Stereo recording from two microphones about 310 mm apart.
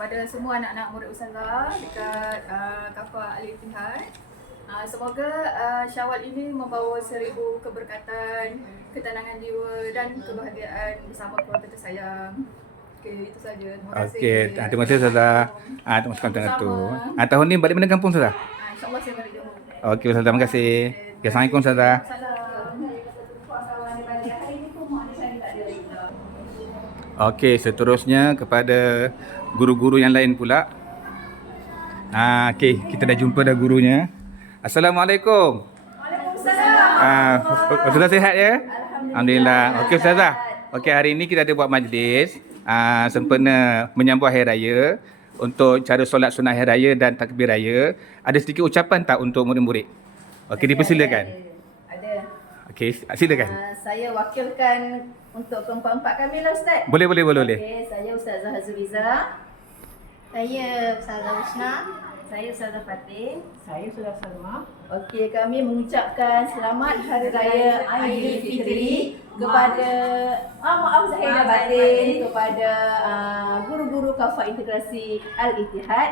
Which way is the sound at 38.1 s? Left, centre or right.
Centre.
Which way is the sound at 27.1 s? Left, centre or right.
Centre.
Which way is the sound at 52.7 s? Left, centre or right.
Centre.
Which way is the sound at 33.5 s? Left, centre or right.
Right.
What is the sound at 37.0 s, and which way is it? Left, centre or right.
A man's voice, centre.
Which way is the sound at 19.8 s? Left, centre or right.
Centre.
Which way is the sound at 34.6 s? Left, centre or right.
Centre.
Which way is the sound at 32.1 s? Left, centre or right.
Centre.